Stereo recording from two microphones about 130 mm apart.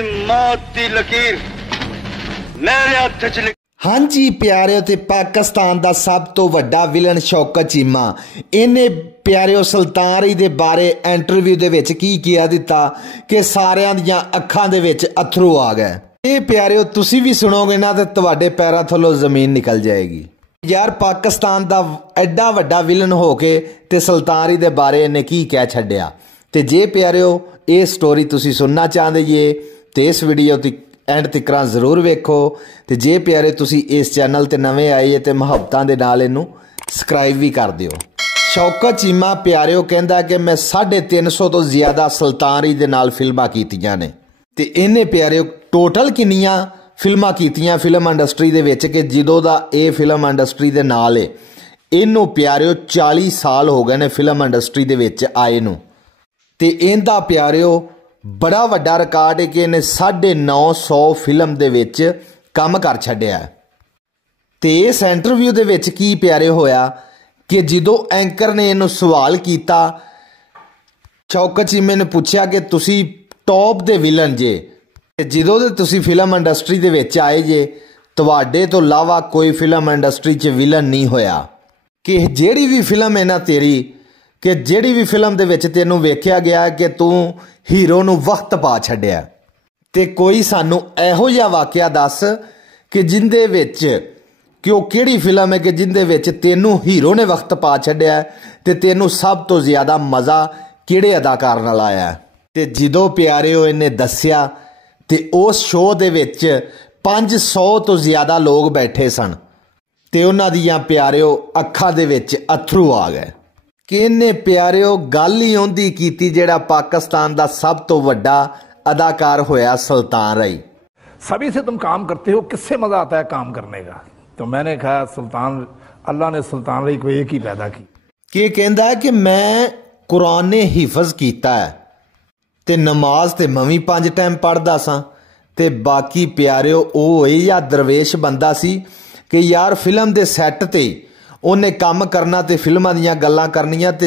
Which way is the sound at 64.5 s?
45° left (ahead or behind).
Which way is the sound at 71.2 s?
50° left (ahead or behind).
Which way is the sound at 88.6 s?
50° left (ahead or behind).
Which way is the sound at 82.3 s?
50° left (ahead or behind).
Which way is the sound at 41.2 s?
40° left (ahead or behind).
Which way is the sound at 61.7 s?
35° left (ahead or behind).